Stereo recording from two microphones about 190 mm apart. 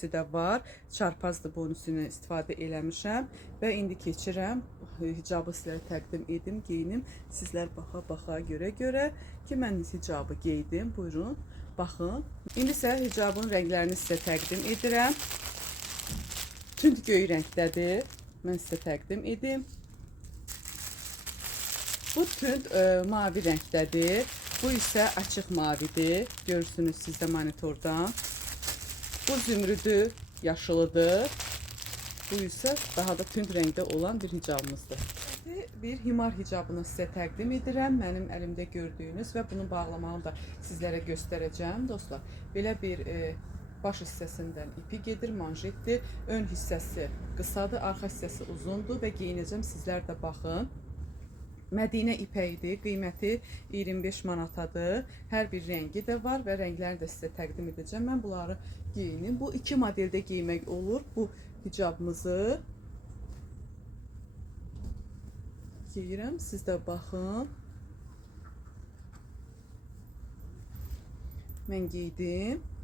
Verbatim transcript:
də var. Çarpazlı bonusunu istifadə eləmişəm və indi keçirəm hicabı sizlərə təqdim edim, geyinim. Sizlər baxa-baxa görə-görə ki, mən hicabı geydim. Buyurun, baxın. İndi isə hicabın rənglərini sizə təqdim edirəm. Tünd göy rəngdədir. Mən sizə təqdim edim. Bu tünd e, mavi rəngdədir. Bu isə açıq mavidir. Görürsünüz sizdə monitordan. Bu zümrüdü yaşılıdır. Bu isə daha da tünd rəngdə olan bir hicabımızdır. Bir himar hicabını sizə təqdim edirəm. Mənim əlimdə gördüyünüz və bunun bağlamağını da sizlərə göstərəcəm dostlar. Belə bir e, baş hissəsindən ipi gedir, manjetdir. Ön hissəsi qısadır, arxa hissəsi uzundur və geyinəcəm. Sizlər də baxın. Mədinə ipəyidir, qiyməti iyirmi beş manatadır. Hər bir rəngi də var və rənglərini də sizə təqdim edəcəm. Mən bunları geyinim. Bu iki modeldə geymək olur. Bu hicabımızı geyirəm. Siz də baxın. Mən geydim.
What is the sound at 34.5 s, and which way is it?
Speech, 10° left (ahead or behind).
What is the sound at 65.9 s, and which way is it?
Speech, 15° left (ahead or behind).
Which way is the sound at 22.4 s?
20° left (ahead or behind).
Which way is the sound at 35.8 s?
15° left (ahead or behind).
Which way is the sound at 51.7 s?
15° left (ahead or behind).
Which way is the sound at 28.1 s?
15° right (ahead or behind).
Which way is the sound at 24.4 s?
Centre (ahead or behind).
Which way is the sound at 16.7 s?
15° left (ahead or behind).